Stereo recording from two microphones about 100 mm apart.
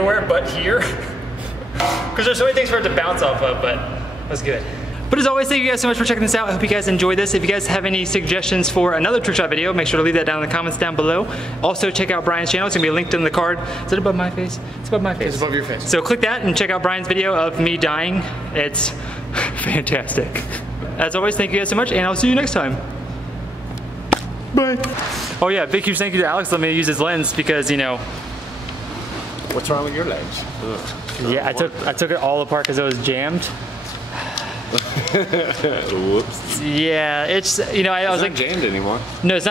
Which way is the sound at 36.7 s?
Centre (ahead or behind).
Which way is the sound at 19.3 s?
10° left (ahead or behind).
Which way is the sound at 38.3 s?
50° left (ahead or behind).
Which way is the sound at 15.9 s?
Centre (ahead or behind).